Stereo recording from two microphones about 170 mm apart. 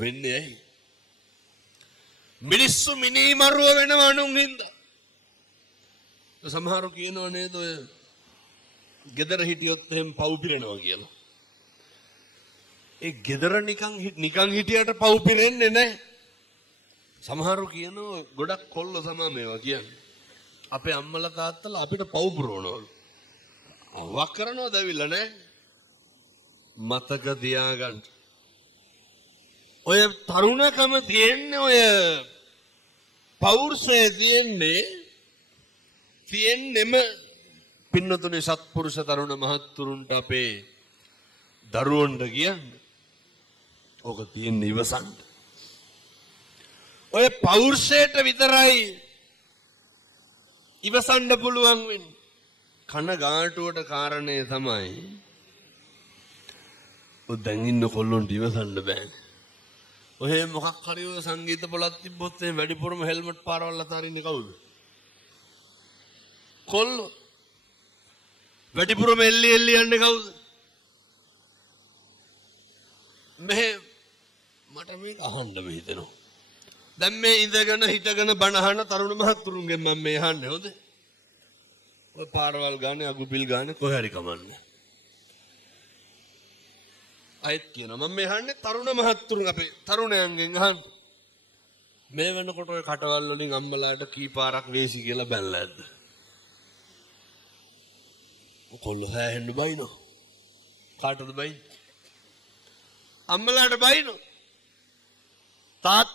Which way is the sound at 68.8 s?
Centre (ahead or behind).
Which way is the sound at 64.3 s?
15° left (ahead or behind).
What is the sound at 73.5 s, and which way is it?
A man's voice, centre (ahead or behind).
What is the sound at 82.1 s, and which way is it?
A man's voice, 20° right (ahead or behind).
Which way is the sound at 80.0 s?
Centre (ahead or behind).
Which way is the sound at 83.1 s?
65° right (ahead or behind).